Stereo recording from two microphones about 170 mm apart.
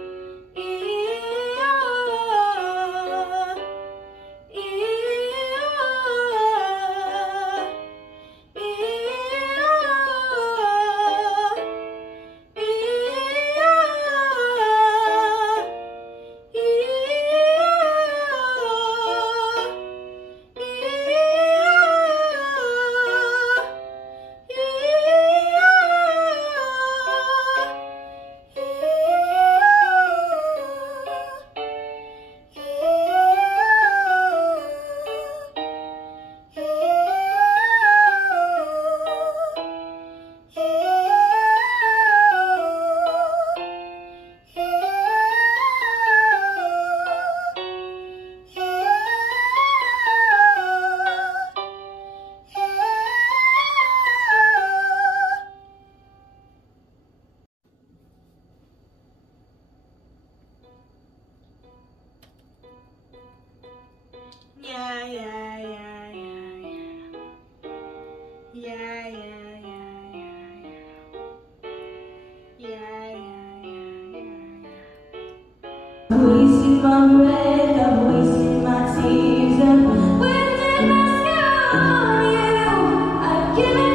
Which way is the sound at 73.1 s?
50° right (ahead or behind).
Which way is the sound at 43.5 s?
45° right (ahead or behind).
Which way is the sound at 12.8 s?
5° left (ahead or behind).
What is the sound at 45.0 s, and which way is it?
Music, centre (ahead or behind).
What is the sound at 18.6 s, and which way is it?
Singing, 5° left (ahead or behind).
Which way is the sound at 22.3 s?
5° left (ahead or behind).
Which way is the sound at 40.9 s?
Centre (ahead or behind).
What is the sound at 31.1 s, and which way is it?
Music, 45° right (ahead or behind).